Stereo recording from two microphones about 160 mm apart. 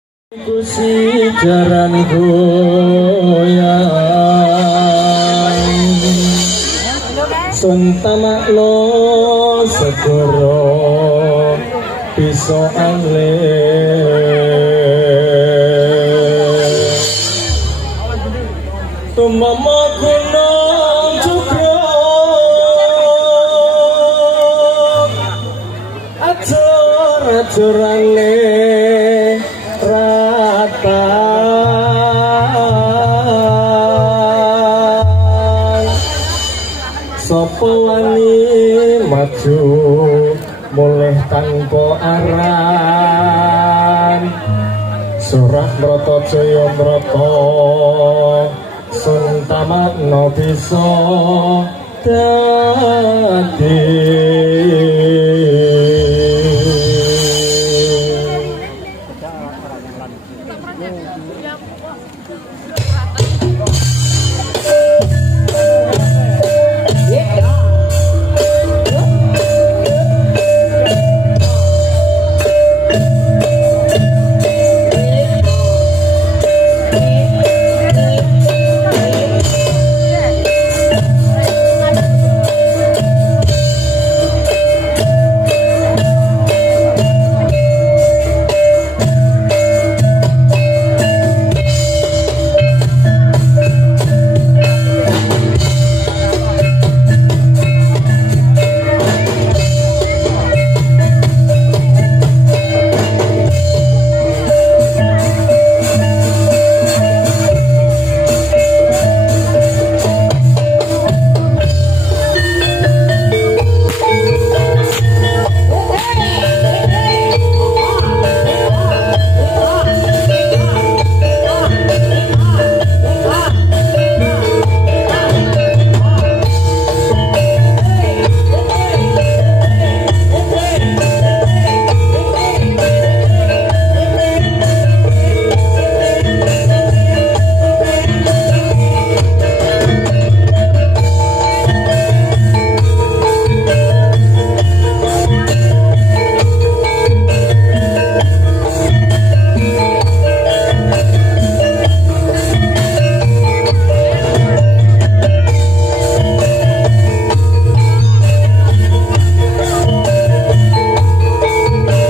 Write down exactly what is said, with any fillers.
Kusi jaran goyang suntamak lo segoro bisa angle tumama gunung cukruk acur-acurane rata sapa wani maju mulih tanpa aran surah mrata jaya mrata suntamakna bisa dadi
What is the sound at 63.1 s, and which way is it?
Music, 40° left (ahead or behind).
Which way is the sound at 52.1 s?
50° left (ahead or behind).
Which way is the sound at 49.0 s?
45° left (ahead or behind).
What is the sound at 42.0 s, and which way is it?
Music, 50° left (ahead or behind).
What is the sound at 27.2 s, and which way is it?
Music, 50° left (ahead or behind).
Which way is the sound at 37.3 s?
45° left (ahead or behind).